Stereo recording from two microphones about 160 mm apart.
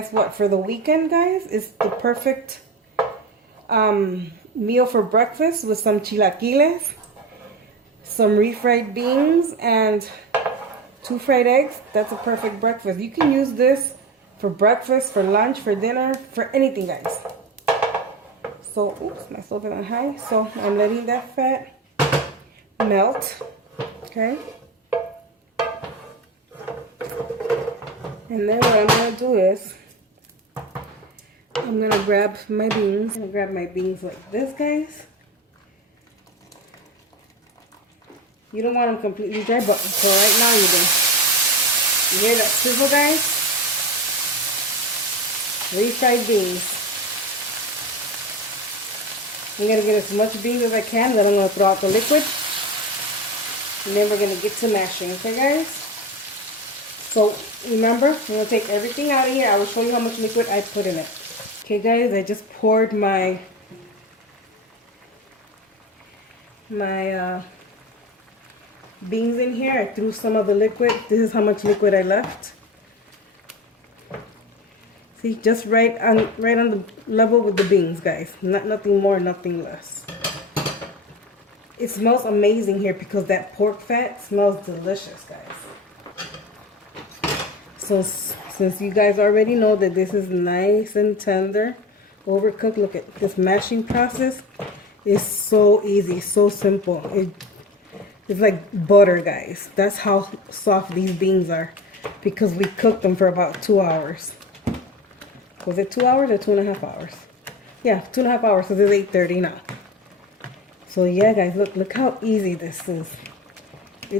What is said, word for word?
What, for the weekend, guys, is the perfect um, meal for breakfast with some chilaquiles, some refried beans, and two fried eggs. That's a perfect breakfast. You can use this for breakfast, for lunch, for dinner, for anything, guys. So, oops, my stove is on high. So I'm letting that fat melt, okay? And then what I'm gonna do is, I'm gonna grab my beans. I'm gonna grab my beans like this, guys. You don't want them completely dry, but for right now you do. You hear that sizzle, guys? Refried beans. I'm gonna get as much beans as I can, then I'm gonna throw out the liquid. And then we're gonna get to mashing, okay, guys? So remember, I'm gonna take everything out of here. I will show you how much liquid I put in it. Okay, guys, I just poured my my uh, beans in here. I threw some of the liquid. This is how much liquid I left. See, just right on right on the level with the beans, guys. Not nothing more, nothing less. It smells amazing here because that pork fat smells delicious, guys. So since you guys already know that this is nice and tender, overcooked, look at this mashing process. It's so easy, so simple. It, it's like butter, guys. That's how soft these beans are because we cooked them for about two hours. Was it two hours or two and a half hours? Yeah, two and a half hours, so it's eight thirty now. So yeah, guys, look, look how easy this is. It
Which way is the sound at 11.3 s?
75° right (ahead or behind).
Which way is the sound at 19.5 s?
70° right (ahead or behind).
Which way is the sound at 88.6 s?
60° left (ahead or behind).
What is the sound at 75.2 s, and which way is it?
Speech, 70° left (ahead or behind).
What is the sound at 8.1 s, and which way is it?
Speech, 75° right (ahead or behind).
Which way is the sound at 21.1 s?
75° right (ahead or behind).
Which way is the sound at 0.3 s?
70° right (ahead or behind).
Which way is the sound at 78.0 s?
70° left (ahead or behind).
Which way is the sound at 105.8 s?
65° left (ahead or behind).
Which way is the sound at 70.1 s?
65° left (ahead or behind).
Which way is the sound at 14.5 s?
70° right (ahead or behind).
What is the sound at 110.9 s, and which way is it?
Speech, 60° left (ahead or behind).